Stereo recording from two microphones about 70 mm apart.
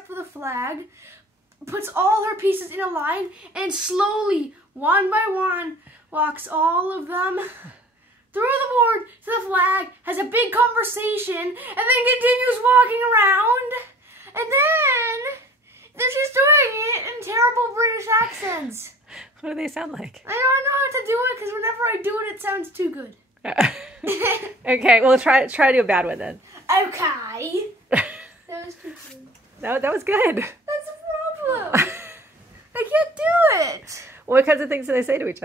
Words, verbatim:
for the flag, puts all her pieces in a line, and slowly, one by one, walks all of them through the board to the flag, has a big conversation, and then continues walking around, and then, then she's doing it in terrible British accents. What do they sound like? I don't know how to do it, because whenever I do it, it sounds too good. Okay, well, try try to do a bad one then. Okay. That was too good. No, that was good. That's a problem. I can't do it. What kinds of things do they say to each other?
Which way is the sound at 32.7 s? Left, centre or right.
Right.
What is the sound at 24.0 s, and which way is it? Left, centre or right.
Speech, right.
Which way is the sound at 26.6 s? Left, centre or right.
Right.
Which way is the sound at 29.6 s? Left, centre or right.
Right.